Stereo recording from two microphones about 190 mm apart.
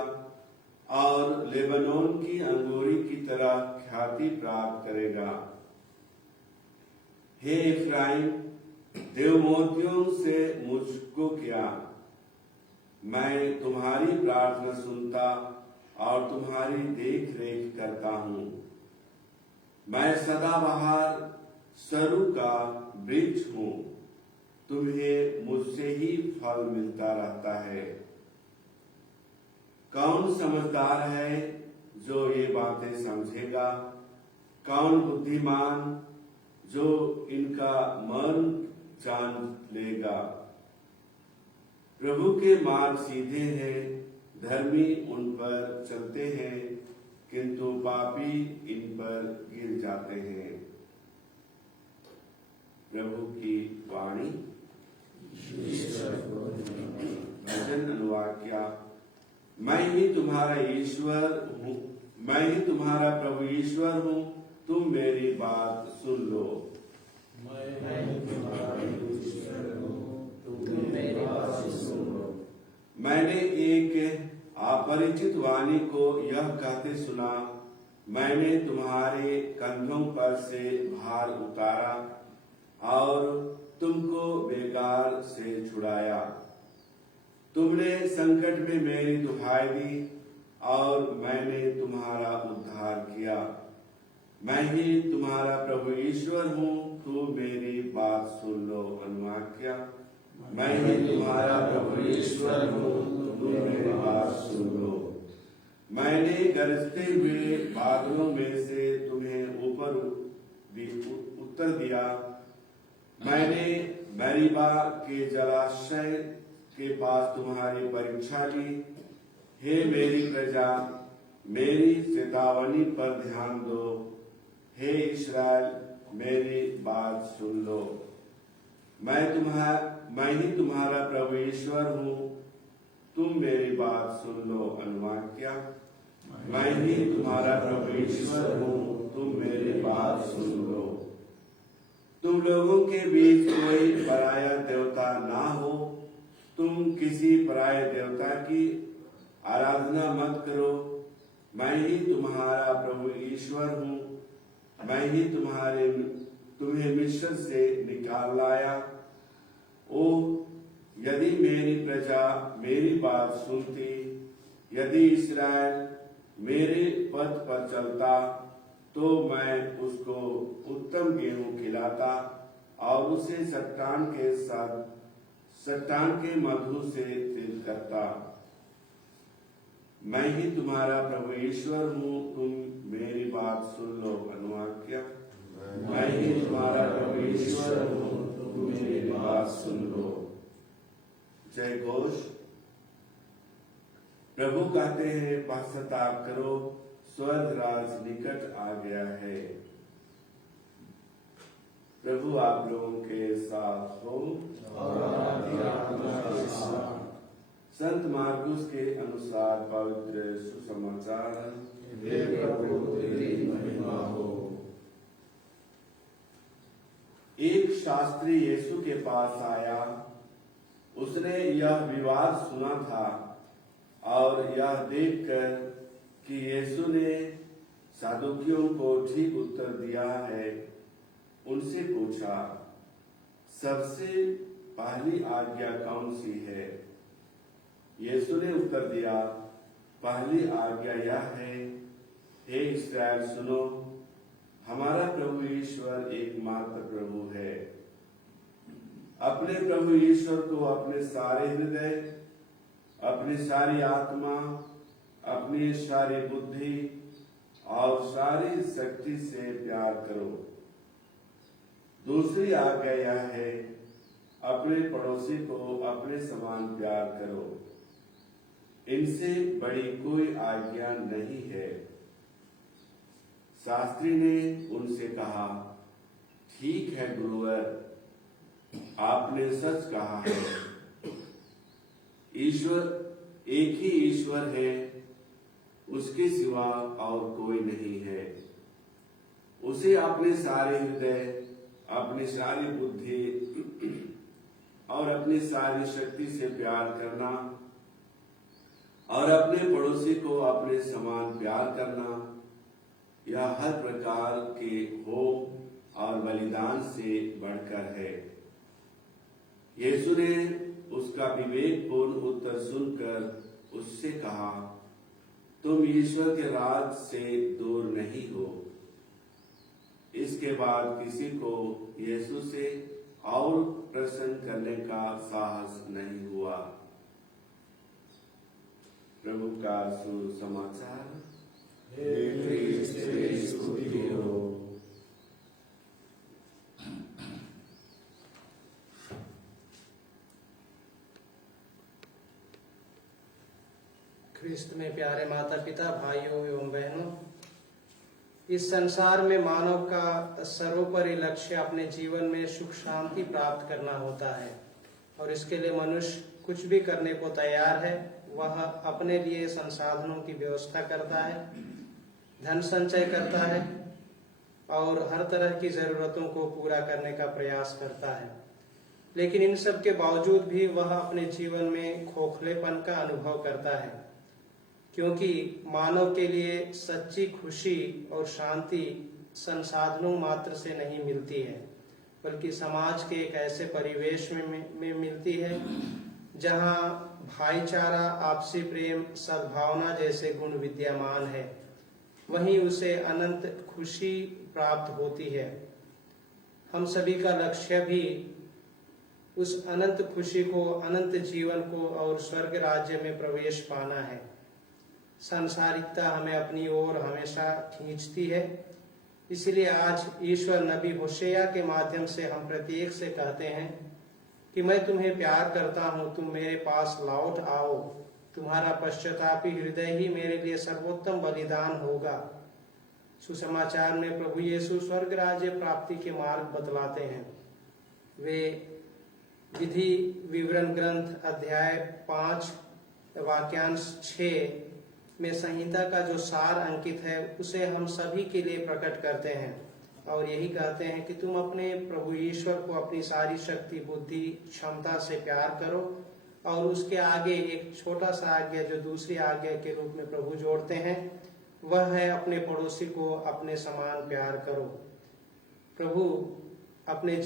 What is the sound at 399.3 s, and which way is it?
A man's voice, 55° right (ahead or behind).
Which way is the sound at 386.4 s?
55° right (ahead or behind).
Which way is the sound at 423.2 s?
55° right (ahead or behind).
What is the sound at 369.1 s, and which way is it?
A man's voice, 55° right (ahead or behind).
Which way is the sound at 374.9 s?
55° right (ahead or behind).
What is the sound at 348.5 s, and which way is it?
A man's voice, 55° right (ahead or behind).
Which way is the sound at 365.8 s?
55° right (ahead or behind).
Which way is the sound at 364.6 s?
55° right (ahead or behind).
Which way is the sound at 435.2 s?
55° right (ahead or behind).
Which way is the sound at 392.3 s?
55° right (ahead or behind).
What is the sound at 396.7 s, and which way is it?
A man's voice, 55° right (ahead or behind).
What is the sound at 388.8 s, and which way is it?
A man's voice, 55° right (ahead or behind).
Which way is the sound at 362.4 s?
55° right (ahead or behind).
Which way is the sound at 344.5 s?
55° right (ahead or behind).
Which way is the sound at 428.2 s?
55° right (ahead or behind).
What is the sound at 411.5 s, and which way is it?
A man's voice, 55° right (ahead or behind).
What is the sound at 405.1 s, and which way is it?
A man's voice, 55° right (ahead or behind).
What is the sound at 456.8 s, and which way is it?
Speech, 55° right (ahead or behind).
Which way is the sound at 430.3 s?
55° right (ahead or behind).